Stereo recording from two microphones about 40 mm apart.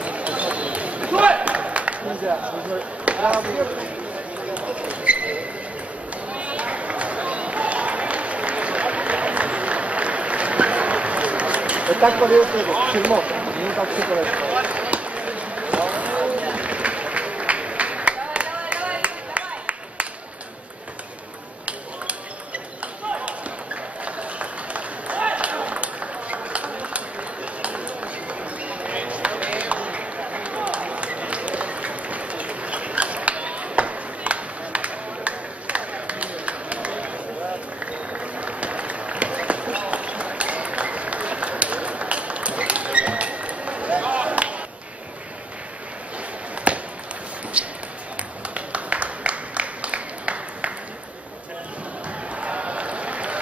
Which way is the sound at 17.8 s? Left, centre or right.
Right.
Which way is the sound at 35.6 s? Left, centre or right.
Right.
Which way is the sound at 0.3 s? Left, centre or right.
Right.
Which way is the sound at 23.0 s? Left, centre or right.
Right.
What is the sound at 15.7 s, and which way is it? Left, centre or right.
Run, right.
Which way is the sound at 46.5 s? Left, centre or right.
Right.